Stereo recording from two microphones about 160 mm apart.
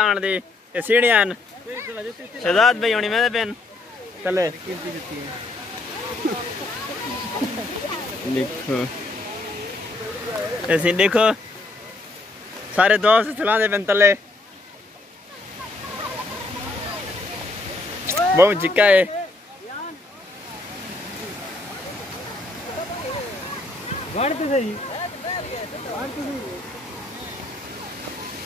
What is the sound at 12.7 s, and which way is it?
Speech, 10° right (ahead or behind).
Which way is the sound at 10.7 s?
5° right (ahead or behind).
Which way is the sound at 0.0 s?
5° right (ahead or behind).